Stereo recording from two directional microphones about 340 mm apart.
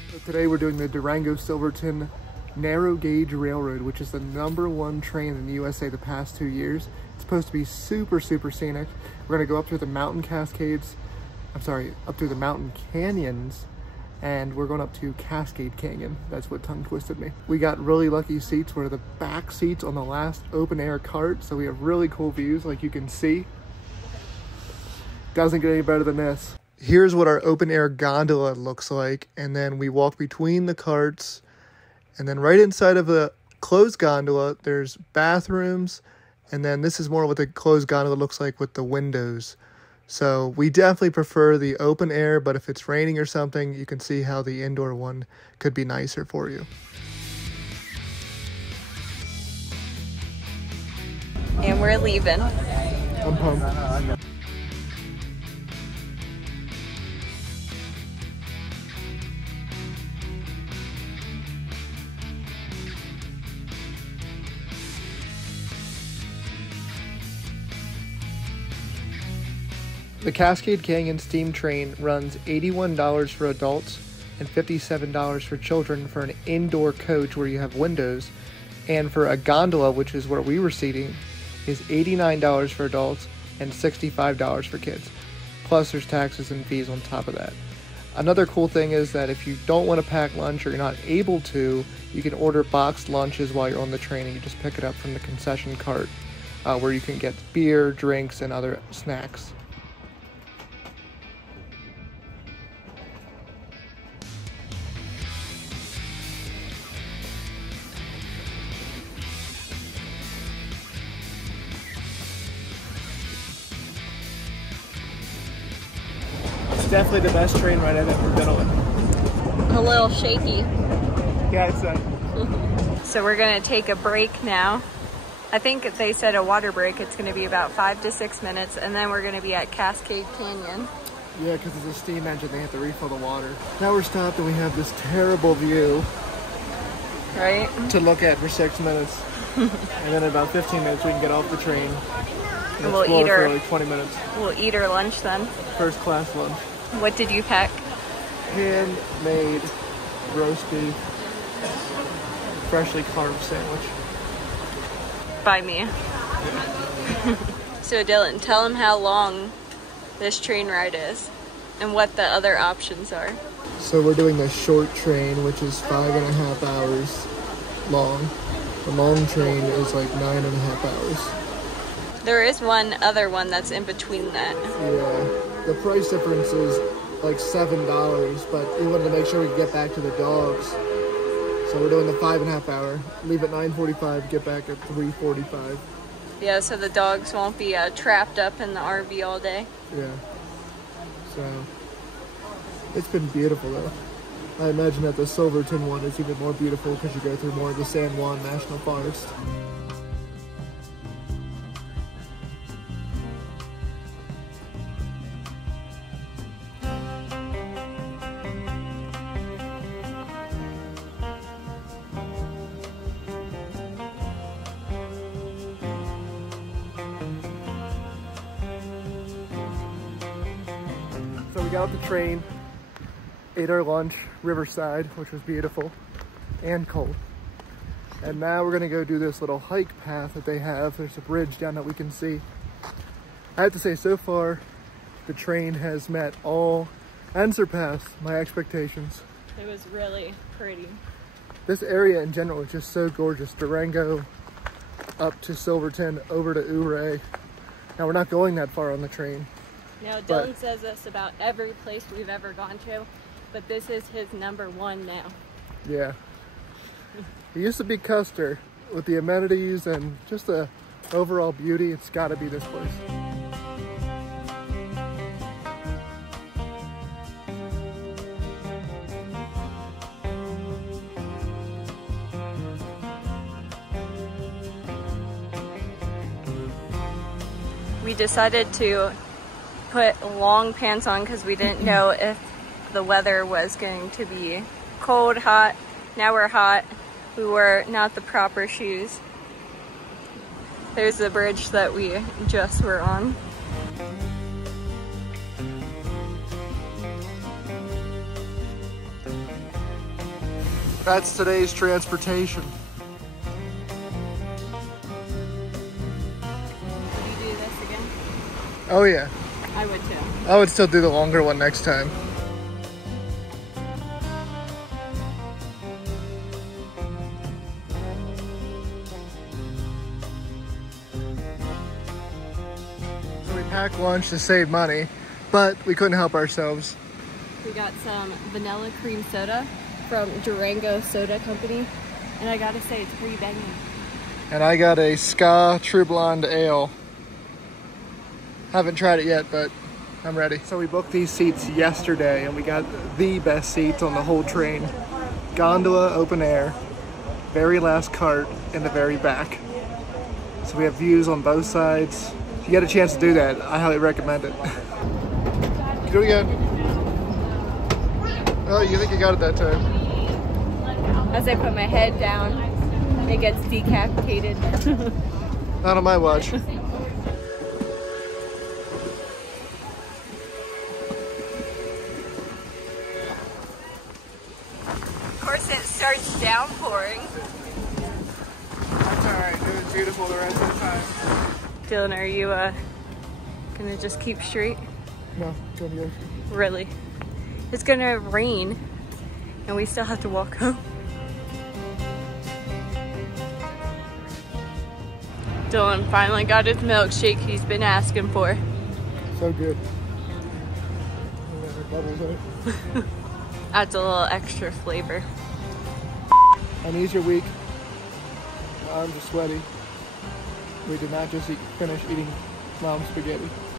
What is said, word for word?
So today we're doing the Durango Silverton Narrow Gauge Railroad, which is the number one train in the U S A the past two years. It's supposed to be super, super scenic. We're gonna go up through the mountain cascades, I'm sorry, up through the mountain canyons, and we're going up to Cascade Canyon. That's what tongue twisted me. We got really lucky seats. We're the back seats on the last open air cart, so we have really cool views like you can see. Doesn't get any better than this. Here's what our open air gondola looks like, and then we walk between the carts, and then right inside of the closed gondola there's bathrooms, and then this is more what the closed gondola looks like with the windows. So we definitely prefer the open air, but if it's raining or something, you can see how the indoor one could be nicer for you. And we're leaving. I'm pumped. The Cascade Canyon Steam Train runs eighty-one dollars for adults and fifty-seven dollars for children for an indoor coach where you have windows, and for a gondola, which is where we were seating, is eighty-nine dollars for adults and sixty-five dollars for kids. Plus there's taxes and fees on top of that. Another cool thing is that if you don't want to pack lunch or you're not able to, you can order boxed lunches while you're on the train and you just pick it up from the concession cart uh, where you can get beer, drinks, and other snacks. Definitely the best train ride I've ever been on. A little shaky. Yeah, it's uh... So we're gonna take a break now. I think if they said a water break, it's gonna be about five to six minutes, and then we're gonna be at Cascade Canyon. Yeah, because it's a steam engine, they have to refill the water. Now we're stopped and we have this terrible view. Right? To look at for six minutes. And then in about fifteen minutes we can get off the train. And, and we'll eat our, for like twenty minutes. We'll eat our lunch then. First class lunch. What did you pack? Handmade roast beef, freshly carved sandwich. By me. Yeah. So Dylan, tell them how long this train ride is and what the other options are. So we're doing the short train, which is five and a half hours long. The long train is like nine and a half hours. There is one other one that's in between that. Yeah. The price difference is like seven dollars, but we wanted to make sure we could get back to the dogs. So we're doing the five and a half hour. Leave at nine forty-five, get back at three forty-five. Yeah, so the dogs won't be uh, trapped up in the R V all day. Yeah. So, it's been beautiful though. I imagine that the Silverton one is even more beautiful because you go through more of the San Juan National Forest. So we got off the train, ate our lunch, Riverside, which was beautiful. and cold. And now we're gonna go do this little hike path that they have. There's a bridge down that we can see. I have to say, so far, the train has met all and surpassed my expectations. It was really pretty. This area in general is just so gorgeous. Durango, up to Silverton, over to Ouray. Now we're not going that far on the train. Now Dylan but, says this about every place we've ever gone to, but this is his number one now. Yeah. It used to be Custer. With the amenities and just the overall beauty, it's got to be this place. We decided to put long pants on because we didn't know if the weather was going to be cold, hot. Now we're hot. We wore not the proper shoes. There's the bridge that we just were on. That's today's transportation. Oh yeah. I would too. I would still do the longer one next time. So we packed lunch to save money, but we couldn't help ourselves. We got some vanilla cream soda from Durango Soda Company, and I gotta say, it's pretty banging. And I got a Ska True Blonde Ale. Haven't tried it yet, but I'm ready. So we booked these seats yesterday and we got the best seats on the whole train. Gondola, open air, very last cart in the very back. So we have views on both sides. If you get a chance to do that, I highly recommend it. Do it again. Oh, you think you got it that time. As I put my head down, it gets decapitated. Not on my watch. Starts downpouring. That's alright, it was beautiful the rest of the time. Dylan, are you uh, gonna just keep straight? No, go to the ocean. Really? It's gonna rain and we still have to walk home. Dylan finally got his milkshake he's been asking for. So good. Adds a little extra flavor. My knees are weak, my arms are sweaty. We did not just eat, finish eating mom's spaghetti.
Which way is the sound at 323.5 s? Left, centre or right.
Centre.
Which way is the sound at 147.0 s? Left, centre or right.
Centre.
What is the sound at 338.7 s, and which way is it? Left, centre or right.
Speech, centre.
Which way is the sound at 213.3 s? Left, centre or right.
Centre.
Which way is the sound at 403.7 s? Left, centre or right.
Centre.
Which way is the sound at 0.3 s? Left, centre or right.
Centre.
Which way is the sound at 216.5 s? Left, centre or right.
Centre.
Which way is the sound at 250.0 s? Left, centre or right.
Right.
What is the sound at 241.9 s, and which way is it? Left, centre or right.
Speech, centre.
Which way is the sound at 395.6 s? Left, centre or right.
Centre.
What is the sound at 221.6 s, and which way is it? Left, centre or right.
Speech, centre.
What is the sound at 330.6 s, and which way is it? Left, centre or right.
Speech, centre.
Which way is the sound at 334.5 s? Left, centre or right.
Centre.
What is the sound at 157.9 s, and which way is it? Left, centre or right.
Speech, centre.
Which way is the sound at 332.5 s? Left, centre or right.
Left.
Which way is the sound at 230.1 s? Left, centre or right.
Centre.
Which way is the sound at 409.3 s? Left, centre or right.
Centre.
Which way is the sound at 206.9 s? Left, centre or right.
Centre.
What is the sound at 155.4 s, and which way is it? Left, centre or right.
Speech, centre.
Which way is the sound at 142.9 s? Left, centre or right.
Centre.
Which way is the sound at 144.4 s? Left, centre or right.
Centre.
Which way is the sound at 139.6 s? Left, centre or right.
Centre.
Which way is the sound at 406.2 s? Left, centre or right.
Centre.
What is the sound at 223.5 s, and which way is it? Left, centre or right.
Speech, centre.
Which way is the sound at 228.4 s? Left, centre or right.
Centre.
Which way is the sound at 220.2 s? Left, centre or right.
Centre.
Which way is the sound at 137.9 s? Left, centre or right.
Left.